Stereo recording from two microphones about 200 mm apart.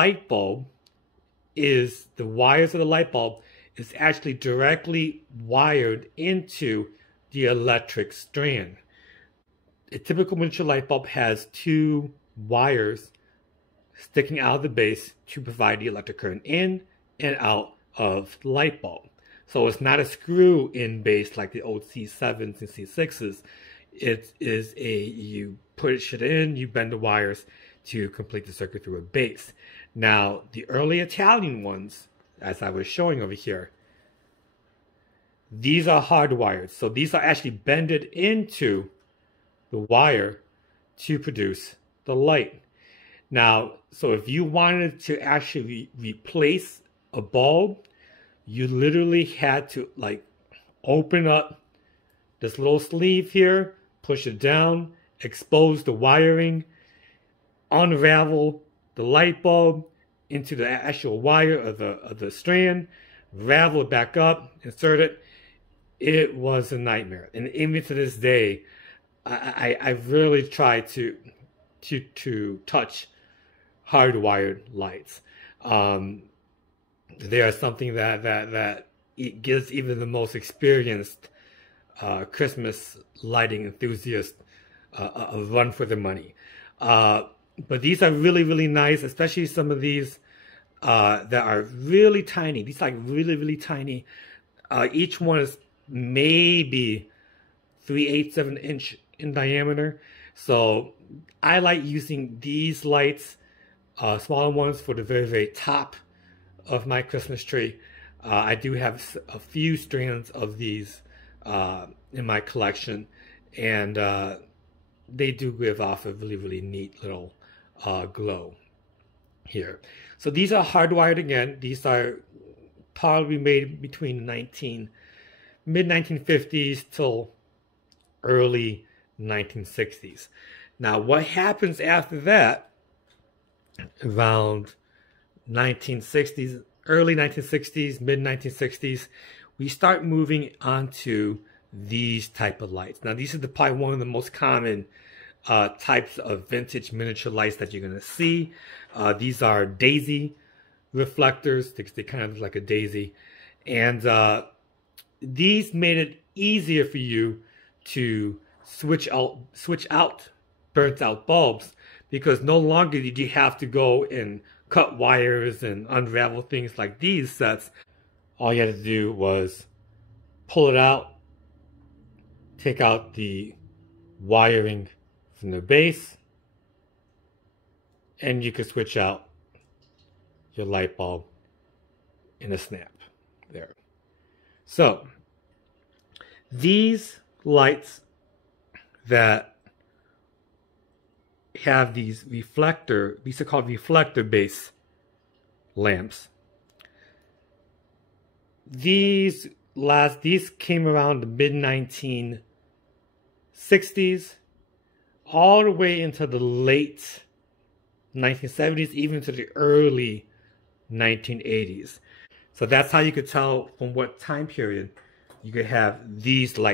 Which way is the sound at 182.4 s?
40° left (ahead or behind).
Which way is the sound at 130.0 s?
60° left (ahead or behind).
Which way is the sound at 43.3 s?
45° left (ahead or behind).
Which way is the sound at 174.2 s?
40° left (ahead or behind).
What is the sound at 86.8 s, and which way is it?
A man's voice, 50° left (ahead or behind).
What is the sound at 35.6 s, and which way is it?
Speech, 45° left (ahead or behind).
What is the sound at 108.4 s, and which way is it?
Speech, 50° left (ahead or behind).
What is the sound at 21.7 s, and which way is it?
Speech, 50° left (ahead or behind).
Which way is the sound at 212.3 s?
45° left (ahead or behind).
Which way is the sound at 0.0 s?
55° left (ahead or behind).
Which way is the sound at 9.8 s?
50° left (ahead or behind).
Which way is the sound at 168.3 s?
40° left (ahead or behind).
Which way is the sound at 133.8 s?
65° left (ahead or behind).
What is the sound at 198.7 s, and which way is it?
Speech, 50° left (ahead or behind).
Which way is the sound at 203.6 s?
50° left (ahead or behind).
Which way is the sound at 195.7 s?
60° left (ahead or behind).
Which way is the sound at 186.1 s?
70° left (ahead or behind).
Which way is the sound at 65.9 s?
50° left (ahead or behind).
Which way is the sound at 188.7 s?
65° left (ahead or behind).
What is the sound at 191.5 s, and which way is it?
Speech, 70° left (ahead or behind).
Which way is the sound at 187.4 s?
70° left (ahead or behind).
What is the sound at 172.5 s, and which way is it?
Speech, 40° left (ahead or behind).